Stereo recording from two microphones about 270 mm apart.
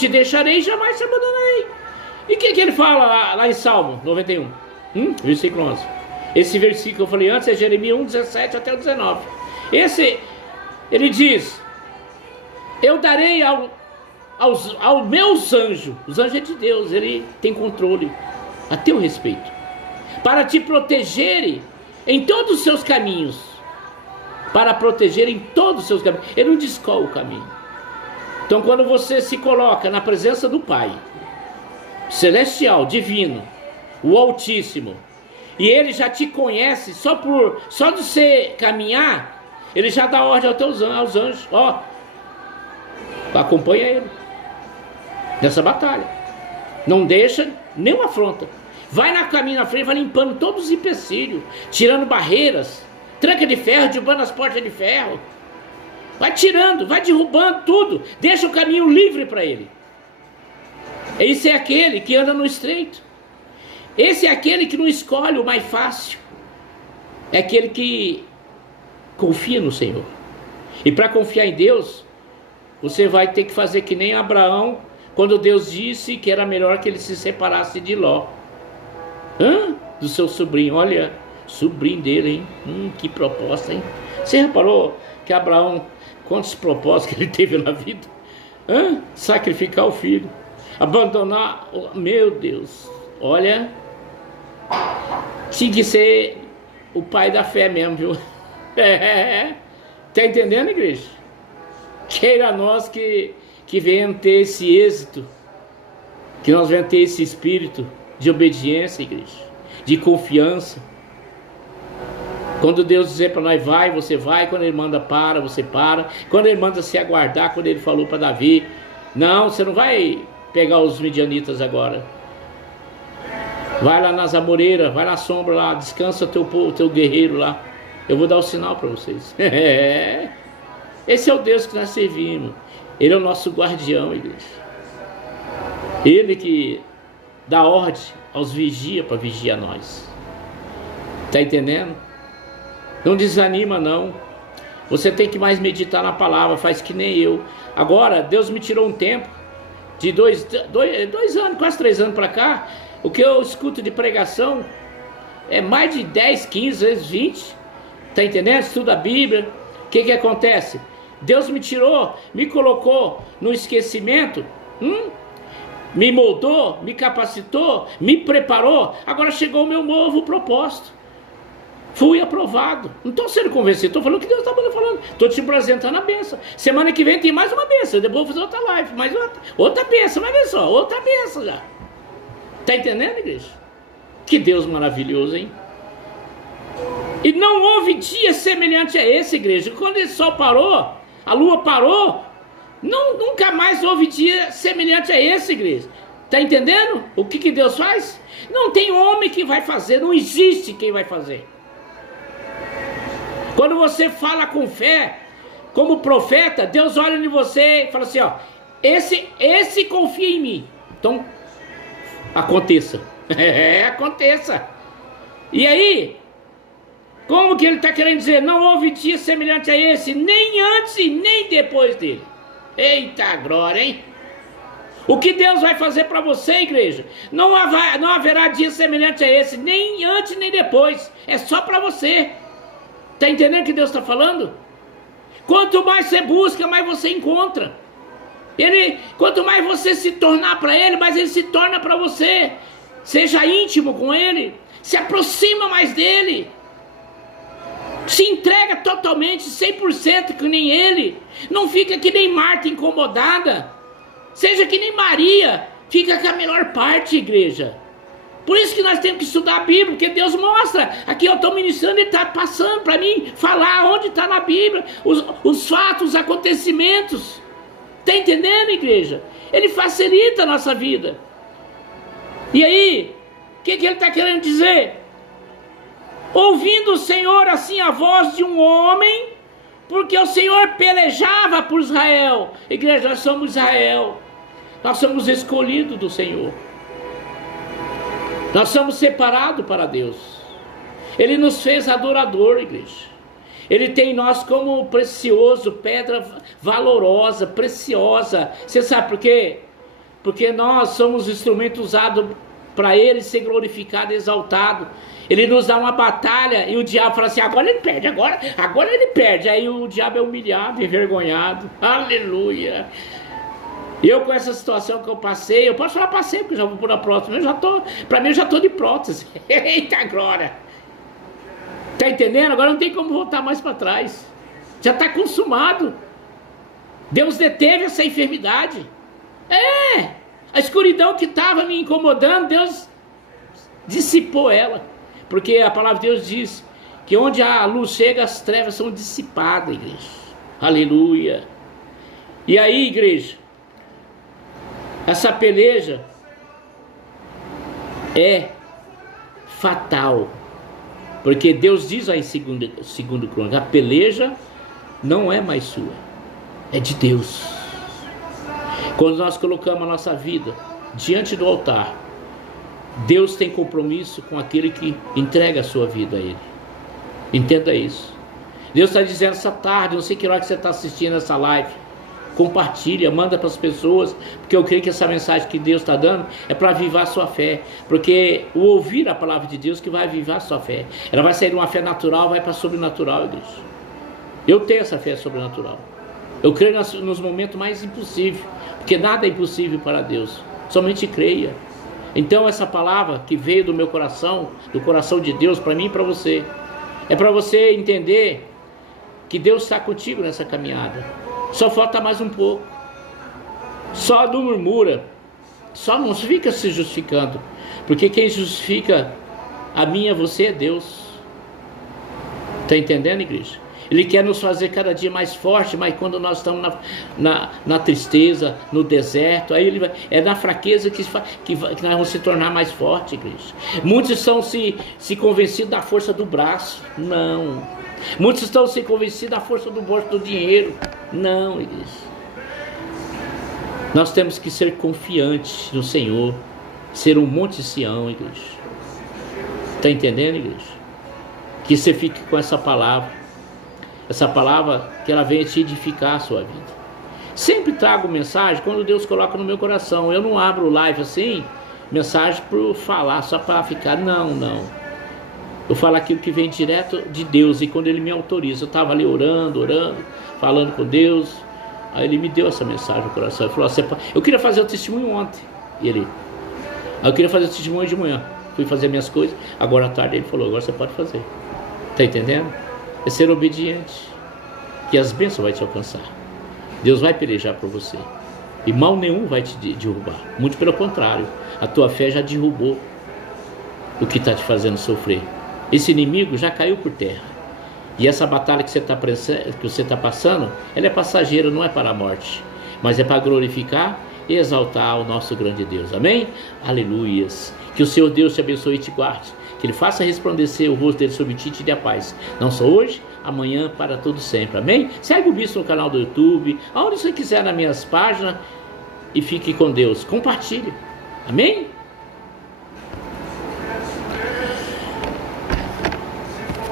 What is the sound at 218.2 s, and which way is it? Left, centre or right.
A woman's voice, left.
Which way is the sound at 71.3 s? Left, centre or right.
Left.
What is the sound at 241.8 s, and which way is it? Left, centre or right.
A woman's voice, left.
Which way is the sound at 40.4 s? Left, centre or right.
Left.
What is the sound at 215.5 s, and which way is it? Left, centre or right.
A man's voice, left.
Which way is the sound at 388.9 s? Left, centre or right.
Left.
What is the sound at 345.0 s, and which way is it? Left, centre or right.
Speech, left.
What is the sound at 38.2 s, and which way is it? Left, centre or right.
A man's voice, left.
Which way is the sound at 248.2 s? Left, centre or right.
Left.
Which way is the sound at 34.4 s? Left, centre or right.
Left.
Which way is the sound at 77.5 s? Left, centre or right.
Left.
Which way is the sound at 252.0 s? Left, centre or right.
Left.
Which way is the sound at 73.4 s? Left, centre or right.
Left.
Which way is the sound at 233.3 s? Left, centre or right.
Left.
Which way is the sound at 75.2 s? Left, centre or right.
Left.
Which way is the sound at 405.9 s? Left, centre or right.
Left.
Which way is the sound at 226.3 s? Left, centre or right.
Left.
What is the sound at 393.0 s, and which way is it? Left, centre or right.
A man's voice, left.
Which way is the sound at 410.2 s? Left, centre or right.
Left.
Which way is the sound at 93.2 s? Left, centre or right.
Left.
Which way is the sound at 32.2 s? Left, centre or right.
Left.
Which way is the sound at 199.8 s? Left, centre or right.
Left.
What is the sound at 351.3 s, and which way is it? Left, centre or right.
Speech, left.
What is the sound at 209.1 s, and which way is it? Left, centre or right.
A man's voice, left.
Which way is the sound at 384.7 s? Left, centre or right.
Left.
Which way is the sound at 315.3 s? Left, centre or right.
Left.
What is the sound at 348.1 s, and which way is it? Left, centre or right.
A man's voice, left.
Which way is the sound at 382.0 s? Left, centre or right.
Left.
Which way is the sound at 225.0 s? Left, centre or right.
Left.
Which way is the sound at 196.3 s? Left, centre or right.
Left.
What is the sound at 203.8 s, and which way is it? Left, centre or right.
A man's voice, left.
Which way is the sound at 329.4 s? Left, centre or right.
Left.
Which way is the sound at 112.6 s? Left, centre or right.
Left.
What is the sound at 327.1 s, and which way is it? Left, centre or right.
A man's voice, left.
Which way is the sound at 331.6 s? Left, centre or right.
Left.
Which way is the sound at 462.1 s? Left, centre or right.
Centre.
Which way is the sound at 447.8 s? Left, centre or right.
Centre.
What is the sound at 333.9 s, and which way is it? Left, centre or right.
Speech, left.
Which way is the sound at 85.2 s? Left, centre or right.
Left.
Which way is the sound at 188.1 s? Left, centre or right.
Left.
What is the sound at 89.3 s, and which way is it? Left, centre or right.
Speech, left.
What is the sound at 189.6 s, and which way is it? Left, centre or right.
A man's voice, centre.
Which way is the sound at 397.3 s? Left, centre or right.
Left.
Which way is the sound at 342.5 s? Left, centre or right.
Left.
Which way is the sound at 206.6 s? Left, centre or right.
Left.